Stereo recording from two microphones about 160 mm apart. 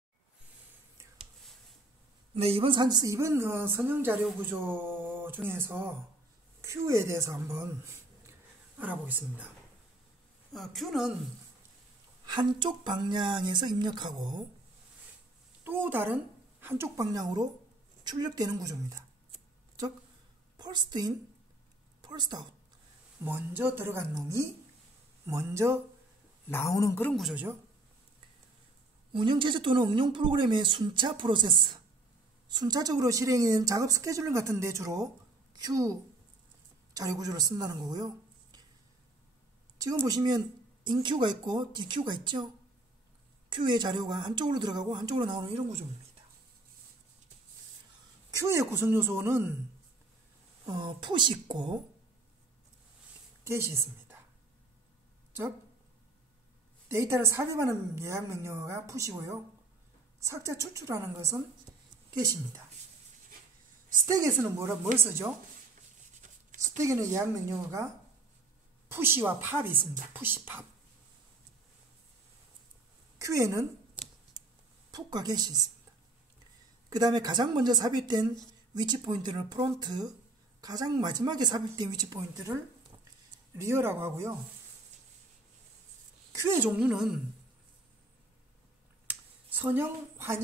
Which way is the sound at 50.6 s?
25° right (ahead or behind).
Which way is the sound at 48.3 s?
20° right (ahead or behind).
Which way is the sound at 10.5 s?
Centre (ahead or behind).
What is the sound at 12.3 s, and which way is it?
Speech, 30° right (ahead or behind).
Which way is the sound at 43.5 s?
30° right (ahead or behind).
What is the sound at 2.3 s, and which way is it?
A woman's voice, 40° right (ahead or behind).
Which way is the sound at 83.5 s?
15° right (ahead or behind).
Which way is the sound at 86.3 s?
15° right (ahead or behind).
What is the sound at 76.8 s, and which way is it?
A woman's voice, 25° right (ahead or behind).